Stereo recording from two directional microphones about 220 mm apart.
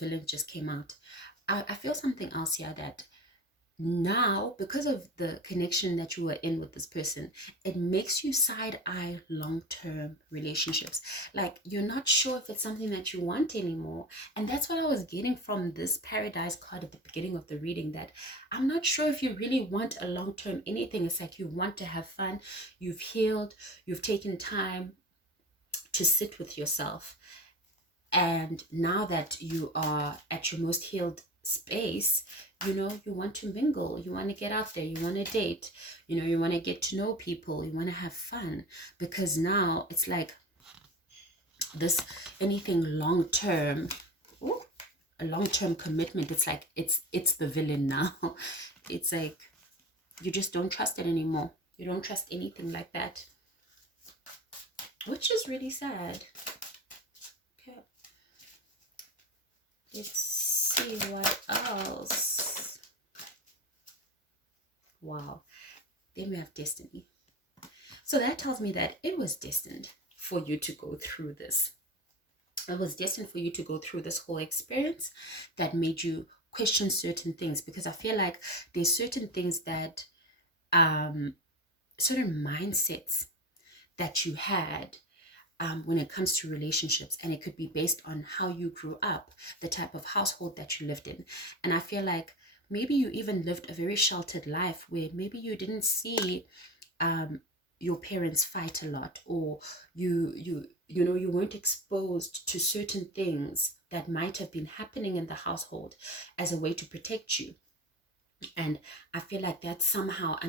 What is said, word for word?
the link just came out. I, I feel something else here, that now, because of the connection that you were in with this person, it makes you side-eye long-term relationships. Like, you're not sure if it's something that you want anymore. And that's what I was getting from this Paradise card at the beginning of the reading, that I'm not sure if you really want a long-term anything. It's like you want to have fun. You've healed. You've taken time to sit with yourself. And now that you are at your most healed space, you know, you want to mingle, you want to get out there, you want to date, you know, you want to get to know people, you want to have fun, because now it's like this anything long term, ooh, a long term commitment, it's like it's it's the villain now. It's like you just don't trust it anymore. You don't trust anything like that, which is really sad. Okay, let's see what else. Wow. Then we have destiny. So that tells me that it was destined for you to go through this. It was destined for you to go through this whole experience that made you question certain things, because I feel like there's certain things that um certain mindsets that you had Um, when it comes to relationships, and it could be based on how you grew up, the type of household that you lived in. And I feel like maybe you even lived a very sheltered life where maybe you didn't see um, your parents fight a lot, or you you you know you weren't exposed to certain things that might have been happening in the household as a way to protect you. And I feel like that somehow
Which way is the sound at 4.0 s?
50° left (ahead or behind).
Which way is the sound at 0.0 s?
45° left (ahead or behind).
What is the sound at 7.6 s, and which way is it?
Speech, 50° left (ahead or behind).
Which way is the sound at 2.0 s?
50° left (ahead or behind).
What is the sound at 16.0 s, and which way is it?
Speech, 45° left (ahead or behind).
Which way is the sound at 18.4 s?
50° left (ahead or behind).